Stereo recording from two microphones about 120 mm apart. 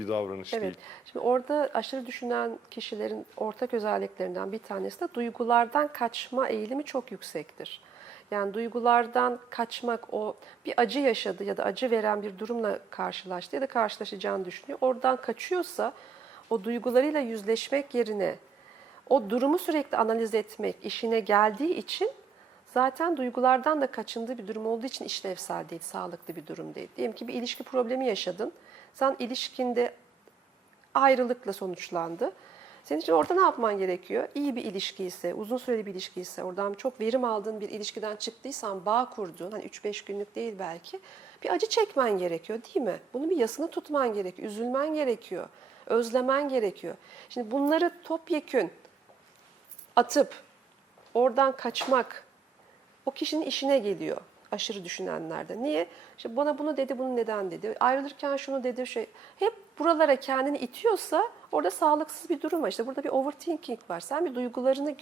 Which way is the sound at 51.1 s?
20° left (ahead or behind).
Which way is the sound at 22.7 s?
30° left (ahead or behind).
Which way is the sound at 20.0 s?
30° left (ahead or behind).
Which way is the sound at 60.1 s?
35° left (ahead or behind).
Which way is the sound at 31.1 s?
25° left (ahead or behind).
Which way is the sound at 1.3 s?
25° left (ahead or behind).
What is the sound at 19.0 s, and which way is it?
Speech, 15° left (ahead or behind).